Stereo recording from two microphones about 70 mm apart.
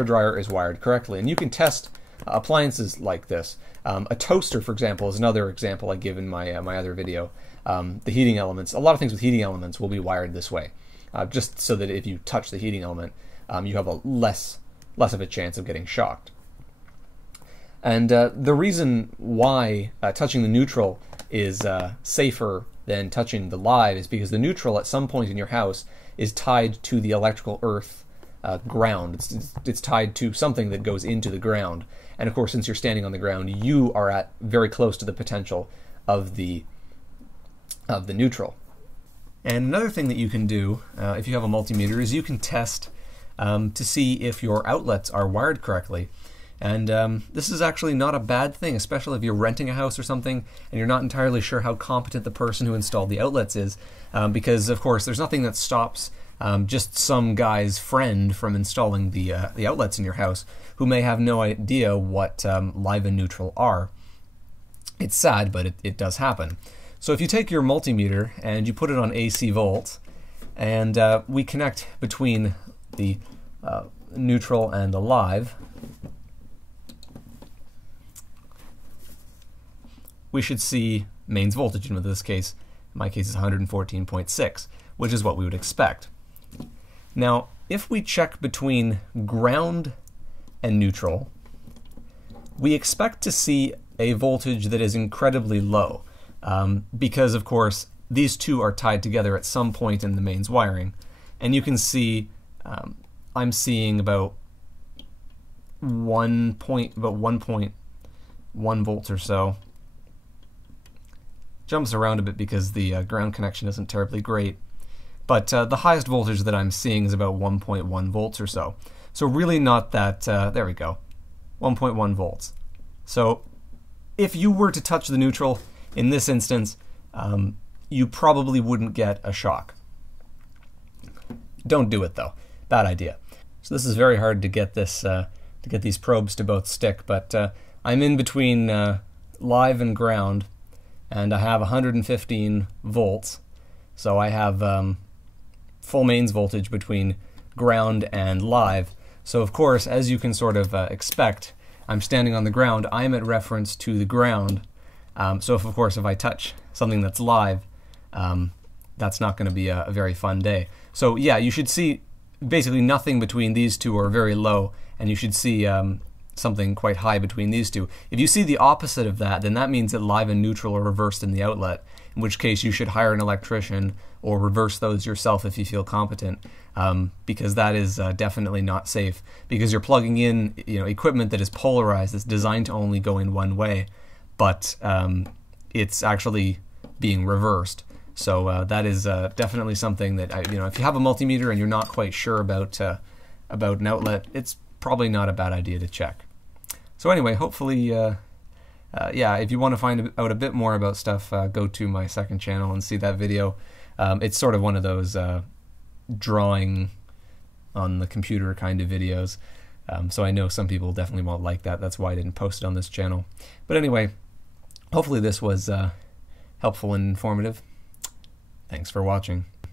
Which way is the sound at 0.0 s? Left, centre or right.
Centre.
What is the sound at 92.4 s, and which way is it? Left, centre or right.
Speech, centre.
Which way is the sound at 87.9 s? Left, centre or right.
Centre.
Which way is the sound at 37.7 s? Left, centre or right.
Centre.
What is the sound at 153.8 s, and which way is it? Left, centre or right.
Speech, centre.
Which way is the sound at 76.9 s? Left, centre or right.
Left.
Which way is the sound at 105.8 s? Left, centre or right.
Centre.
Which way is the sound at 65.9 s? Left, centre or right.
Centre.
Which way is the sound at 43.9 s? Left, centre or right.
Centre.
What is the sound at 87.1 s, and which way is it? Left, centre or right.
Speech, centre.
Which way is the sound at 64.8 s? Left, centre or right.
Centre.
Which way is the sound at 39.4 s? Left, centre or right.
Centre.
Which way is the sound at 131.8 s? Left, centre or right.
Centre.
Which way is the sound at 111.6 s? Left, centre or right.
Centre.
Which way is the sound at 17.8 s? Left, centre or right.
Centre.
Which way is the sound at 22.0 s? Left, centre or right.
Centre.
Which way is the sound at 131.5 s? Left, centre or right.
Centre.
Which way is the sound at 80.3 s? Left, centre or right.
Centre.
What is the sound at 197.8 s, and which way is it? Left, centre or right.
Speech, centre.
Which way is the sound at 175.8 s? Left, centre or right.
Centre.